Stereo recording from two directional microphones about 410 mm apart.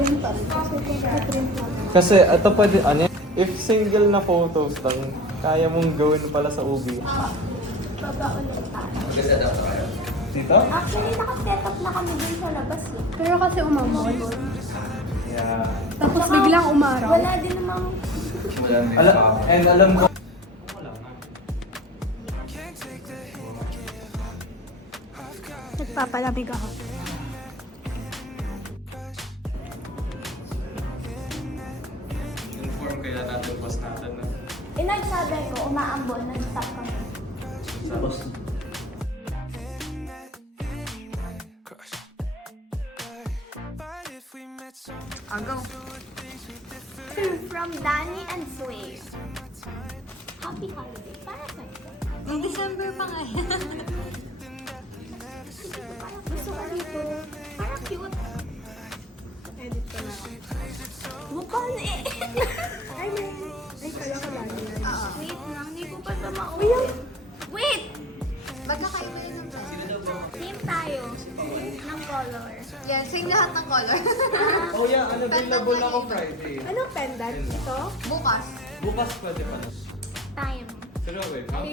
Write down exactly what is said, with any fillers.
Kasi ito pwede, ano, if single na photos lang, kaya mong gawin pala sa U B. Baba ulit tayo. Mag-set up na kayo? Dito? Actually, naka-set up na kami dun sa labas eh. Pero kasi umamon. Yeah. Tapos biglang umaraw. Wala din namang... Alam, and alam ko... Wala nga. Nagpapalamig ako. Inform kaya natin boss natin na. Eh, nagsabi ko, umaambon, nag-stop kami. Tapos... I'll go. From Danny and Sway. Happy holiday. Para sa'yo. Ang December pa nga yan. Gusto ko dito. Para cute. Edit ko na. Mukha na eh. Ay, may. Ay, kaya ka lang yan. Wait lang, hindi ko pa ito mauwi. Wait! Magkakaiba yun ng same tayo. Ng color. Yeah, same lahat ng color. Ah. Oh yeah, ano, available ako Friday. Anong pendant? Ito? Bukas. Bukas pwede pa. Time. Pero wait,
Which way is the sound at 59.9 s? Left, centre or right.
Centre.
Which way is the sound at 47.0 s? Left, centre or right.
Centre.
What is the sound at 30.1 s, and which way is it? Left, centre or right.
Music, centre.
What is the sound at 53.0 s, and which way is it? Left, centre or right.
Speech, centre.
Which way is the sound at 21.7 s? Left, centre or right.
Centre.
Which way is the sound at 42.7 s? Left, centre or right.
Centre.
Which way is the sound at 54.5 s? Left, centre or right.
Centre.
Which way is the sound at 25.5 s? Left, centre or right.
Centre.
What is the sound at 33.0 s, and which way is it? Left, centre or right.
Music, centre.